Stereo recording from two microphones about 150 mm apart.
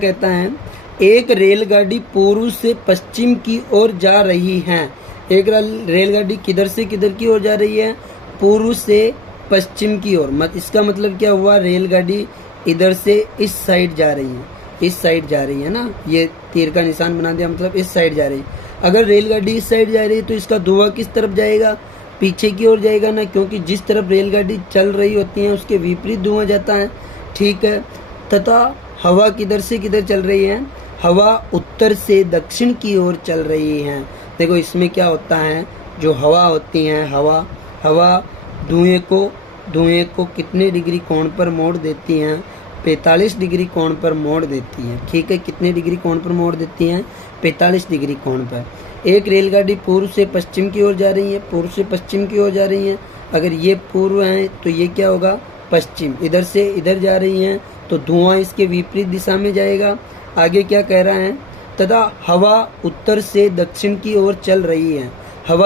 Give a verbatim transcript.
कहता है एक रेलगाड़ी पूर्व से पश्चिम की ओर जा रही है। एक रेलगाड़ी किधर से किधर की ओर जा रही है? पूर्व से पश्चिम की ओर। मत इसका मतलब क्या हुआ? रेलगाड़ी इधर से इस साइड जा रही है, इस साइड जा रही है ना, ये तीर का निशान बना दिया, मतलब इस साइड जा रही है। अगर रेलगाड़ी इस साइड जा रही है तो इसका धुआं किस तरफ जाएगा? पीछे की ओर जाएगा ना, क्योंकि जिस तरफ रेलगाड़ी चल रही होती है उसके विपरीत धुआं जाता है। ठीक है। तथा हवा किधर से किधर चल रही है? हवा उत्तर से दक्षिण की ओर चल रही है। देखो इसमें क्या होता है, जो हवा होती है, हवा हवा धुएं को धुएं को कितने डिग्री कोण पर मोड़ देती हैं? पैंतालीस डिग्री कोण पर मोड़ देती है। ठीक है। कितने डिग्री कोण पर मोड़ देती हैं? पैंतालीस डिग्री कोण पर। एक रेलगाड़ी पूर्व से पश्चिम की ओर जा रही है, पूर्व से पश्चिम की ओर जा रही है। अगर ये पूर्व है तो ये क्या होगा? पश्चिम। इधर से इधर जा रही हैं तो धुआं इसके विपरीत दिशा में जाएगा। आगे क्या कह रहा है? तथा हवा उत्तर से दक्षिण की ओर चल रही है। हवा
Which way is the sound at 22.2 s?
65° left (ahead or behind).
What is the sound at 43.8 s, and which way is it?
Speech, 50° left (ahead or behind).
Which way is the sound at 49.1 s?
55° left (ahead or behind).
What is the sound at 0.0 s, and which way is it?
Speech, 60° left (ahead or behind).